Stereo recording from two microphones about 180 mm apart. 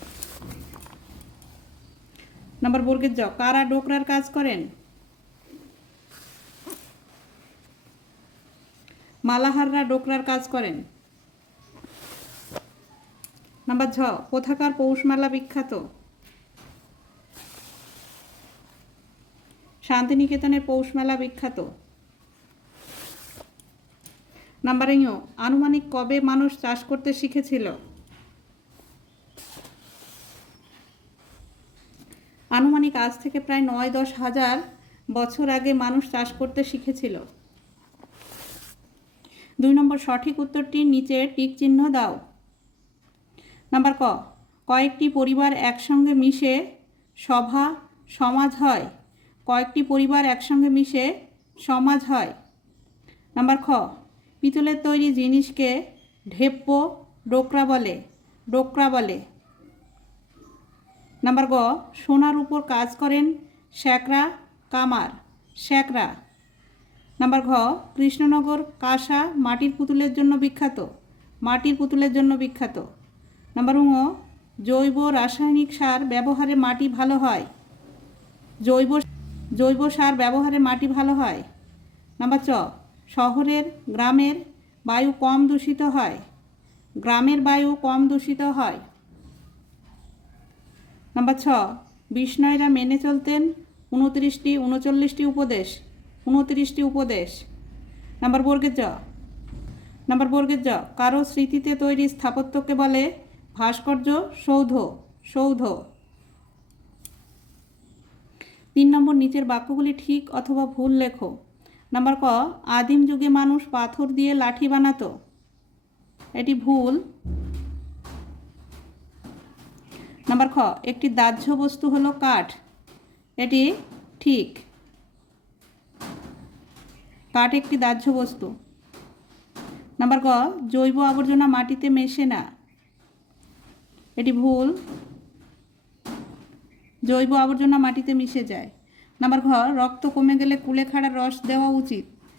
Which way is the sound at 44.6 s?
30° left (ahead or behind).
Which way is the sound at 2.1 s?
40° left (ahead or behind).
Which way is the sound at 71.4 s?
30° left (ahead or behind).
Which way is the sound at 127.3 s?
35° left (ahead or behind).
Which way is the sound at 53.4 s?
30° left (ahead or behind).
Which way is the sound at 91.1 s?
30° left (ahead or behind).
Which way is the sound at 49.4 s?
30° left (ahead or behind).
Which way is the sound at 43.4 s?
30° left (ahead or behind).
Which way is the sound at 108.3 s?
30° left (ahead or behind).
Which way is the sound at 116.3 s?
35° left (ahead or behind).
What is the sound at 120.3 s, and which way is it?
A woman's voice, 35° left (ahead or behind).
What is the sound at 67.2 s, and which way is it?
Speech, 30° left (ahead or behind).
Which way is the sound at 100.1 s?
30° left (ahead or behind).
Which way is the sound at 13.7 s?
40° left (ahead or behind).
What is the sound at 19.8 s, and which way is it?
Speech, 35° left (ahead or behind).